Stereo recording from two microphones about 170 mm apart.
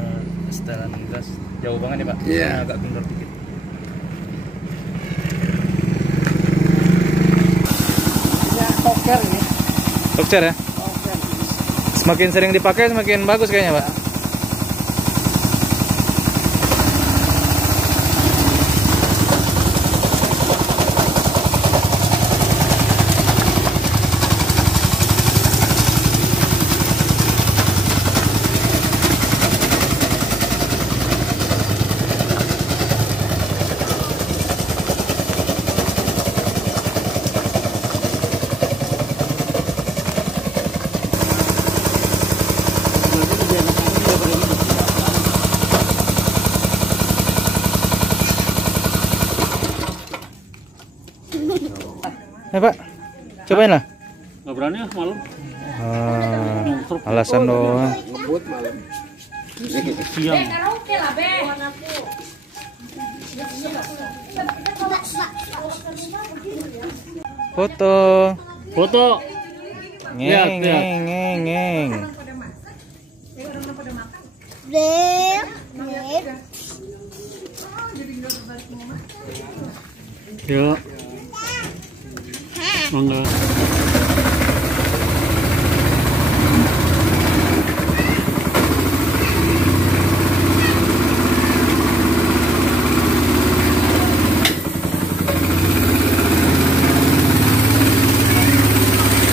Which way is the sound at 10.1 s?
5° right (ahead or behind).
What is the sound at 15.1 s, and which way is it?
Vehicle, 15° right (ahead or behind).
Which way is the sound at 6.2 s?
85° left.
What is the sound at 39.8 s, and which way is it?
Vehicle, centre (ahead or behind).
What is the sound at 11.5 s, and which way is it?
Speech, 15° right (ahead or behind).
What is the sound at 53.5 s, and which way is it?
Livestock, 5° right (ahead or behind).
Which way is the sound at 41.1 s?
20° right (ahead or behind).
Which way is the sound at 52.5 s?
Centre (ahead or behind).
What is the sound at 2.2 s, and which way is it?
Speech, 5° right (ahead or behind).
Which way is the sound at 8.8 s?
15° right (ahead or behind).